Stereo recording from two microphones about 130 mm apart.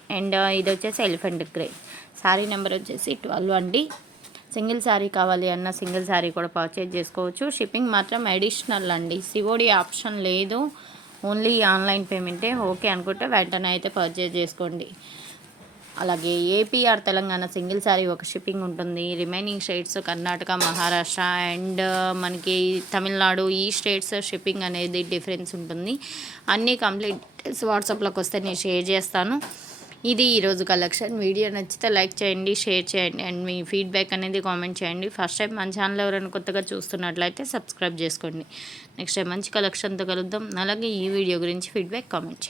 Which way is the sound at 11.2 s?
25° right (ahead or behind).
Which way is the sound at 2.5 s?
45° right (ahead or behind).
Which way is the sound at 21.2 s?
5° right (ahead or behind).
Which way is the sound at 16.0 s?
30° right (ahead or behind).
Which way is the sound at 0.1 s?
10° right (ahead or behind).